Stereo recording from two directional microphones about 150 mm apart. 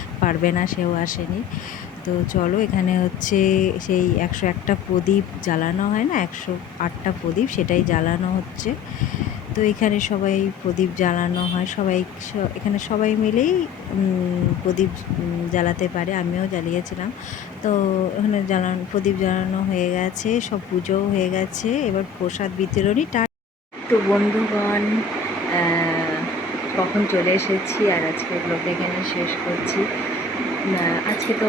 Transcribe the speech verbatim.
পারবে না, সেও আসেনি। তো চলো, এখানে হচ্ছে সেই একশো একটা প্রদীপ জ্বালানো হয় না, একশো আটটা প্রদীপ, সেটাই জ্বালানো হচ্ছে। তো এখানে সবাই প্রদীপ জ্বালানো হয়, সবাই এখানে সবাই মিলেই প্রদীপ জ্বালাতে পারে, আমিও জ্বালিয়েছিলাম। তো এখানে জ্বালানো প্রদীপ জ্বালানো হয়ে গেছে, সব পুজোও হয়ে গেছে, এবার প্রসাদ বিতরণী। তো বন্ধুগণ, কখন চলে এসেছি আর আজকের ব্লগটা এখানে শেষ করছি। আজকে তো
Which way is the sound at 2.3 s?
55° left (ahead or behind).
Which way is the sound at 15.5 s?
60° left (ahead or behind).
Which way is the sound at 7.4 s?
60° left (ahead or behind).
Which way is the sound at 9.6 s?
55° left (ahead or behind).